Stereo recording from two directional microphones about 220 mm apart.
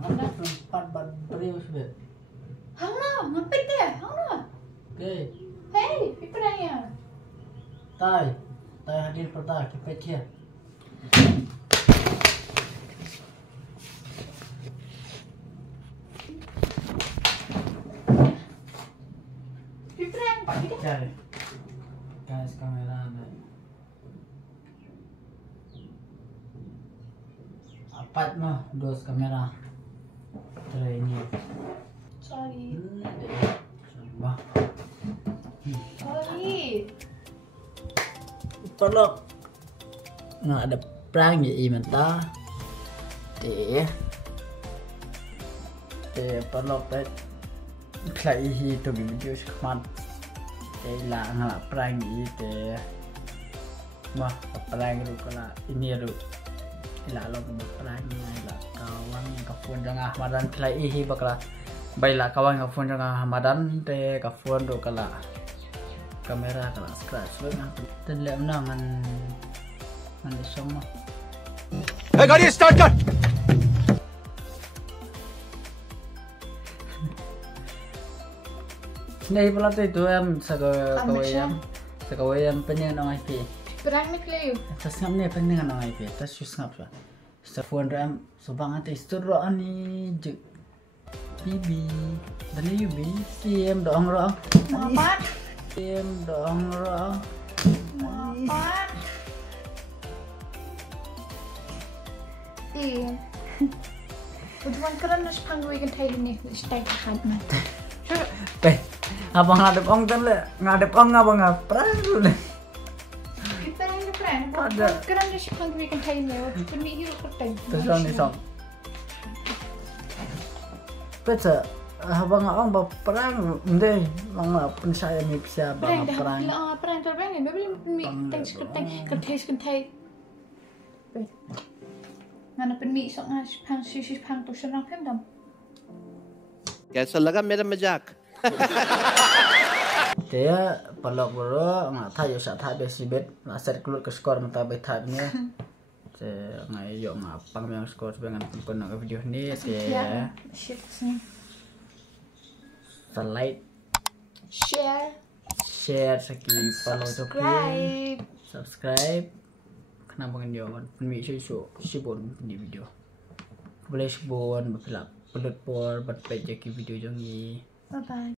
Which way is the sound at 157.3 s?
10° left (ahead or behind).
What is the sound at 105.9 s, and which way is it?
A woman's voice, 15° left (ahead or behind).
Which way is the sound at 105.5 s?
10° left (ahead or behind).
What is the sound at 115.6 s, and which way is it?
A woman's voice, 20° right (ahead or behind).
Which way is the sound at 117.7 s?
10° right (ahead or behind).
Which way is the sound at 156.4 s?
Centre (ahead or behind).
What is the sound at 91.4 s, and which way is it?
Speech, centre (ahead or behind).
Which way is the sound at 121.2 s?
15° right (ahead or behind).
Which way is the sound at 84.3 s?
20° left (ahead or behind).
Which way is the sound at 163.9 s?
10° right (ahead or behind).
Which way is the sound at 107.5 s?
10° right (ahead or behind).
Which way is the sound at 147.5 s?
10° right (ahead or behind).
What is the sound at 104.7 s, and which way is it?
Speech, 15° left (ahead or behind).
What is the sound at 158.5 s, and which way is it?
Speech, 10° right (ahead or behind).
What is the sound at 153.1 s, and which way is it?
Speech, 10° right (ahead or behind).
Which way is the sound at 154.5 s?
20° left (ahead or behind).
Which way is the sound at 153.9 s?
Centre (ahead or behind).